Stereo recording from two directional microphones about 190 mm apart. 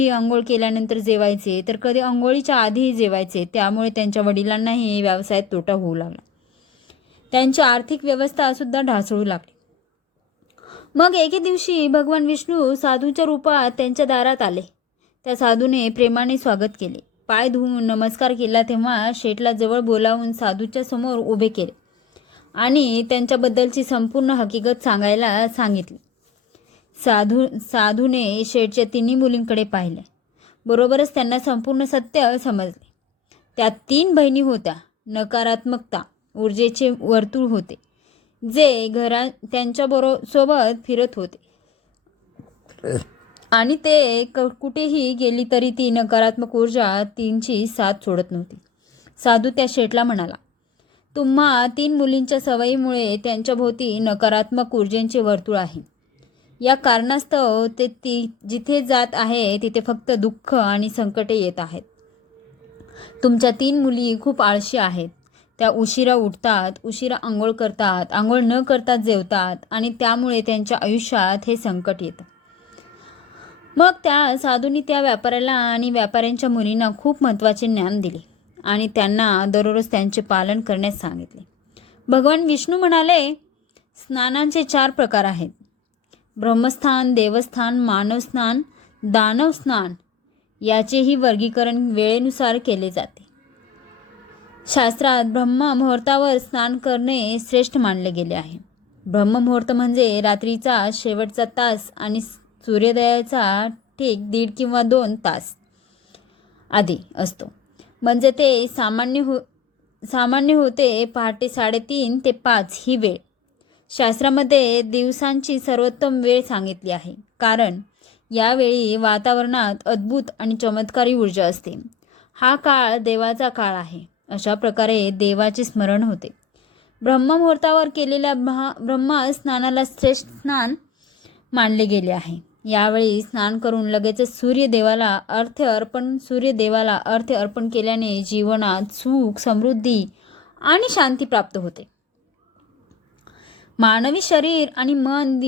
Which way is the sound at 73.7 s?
30° left (ahead or behind).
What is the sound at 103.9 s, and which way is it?
A woman's voice, 30° left (ahead or behind).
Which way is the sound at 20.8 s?
30° left (ahead or behind).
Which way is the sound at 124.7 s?
30° left (ahead or behind).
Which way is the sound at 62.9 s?
25° left (ahead or behind).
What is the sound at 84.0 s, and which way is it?
A woman's voice, 30° left (ahead or behind).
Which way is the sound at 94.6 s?
25° left (ahead or behind).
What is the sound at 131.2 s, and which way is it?
A woman's voice, 25° left (ahead or behind).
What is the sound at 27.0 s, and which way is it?
A woman's voice, 35° left (ahead or behind).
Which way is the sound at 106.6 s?
30° left (ahead or behind).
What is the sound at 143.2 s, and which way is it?
A woman's voice, 25° left (ahead or behind).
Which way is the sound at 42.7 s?
25° left (ahead or behind).